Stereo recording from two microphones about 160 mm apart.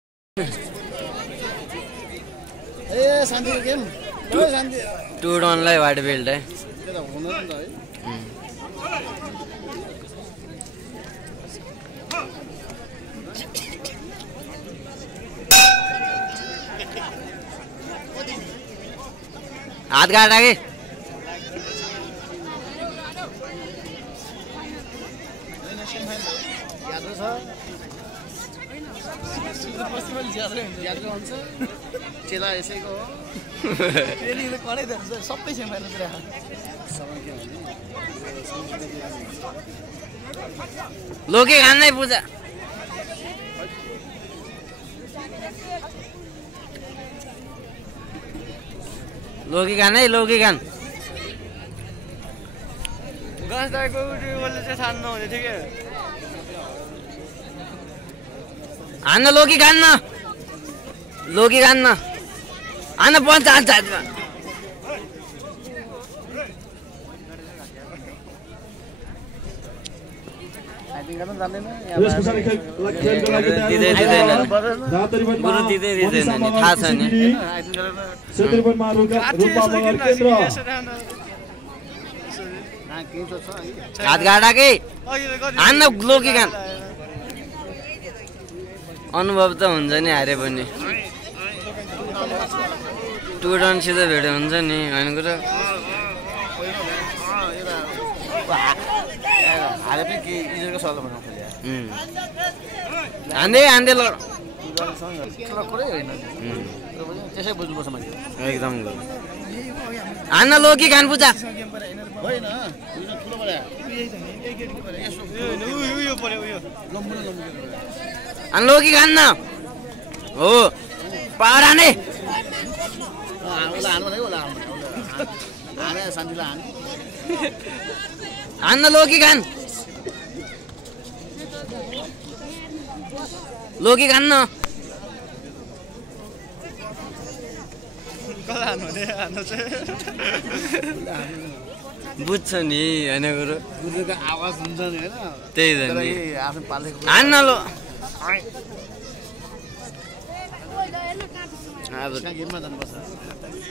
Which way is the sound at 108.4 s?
10° right (ahead or behind).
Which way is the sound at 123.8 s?
35° right (ahead or behind).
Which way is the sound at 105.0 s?
30° right (ahead or behind).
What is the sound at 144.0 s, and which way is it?
Speech, 45° right (ahead or behind).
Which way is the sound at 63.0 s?
5° right (ahead or behind).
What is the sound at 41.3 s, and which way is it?
A man's voice, centre (ahead or behind).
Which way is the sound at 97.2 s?
35° right (ahead or behind).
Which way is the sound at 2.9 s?
45° right (ahead or behind).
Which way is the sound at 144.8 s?
25° right (ahead or behind).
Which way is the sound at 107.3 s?
30° right (ahead or behind).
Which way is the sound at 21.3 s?
50° left (ahead or behind).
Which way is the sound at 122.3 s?
40° right (ahead or behind).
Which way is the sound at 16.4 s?
50° left (ahead or behind).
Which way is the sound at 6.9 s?
35° right (ahead or behind).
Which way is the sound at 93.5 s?
Centre (ahead or behind).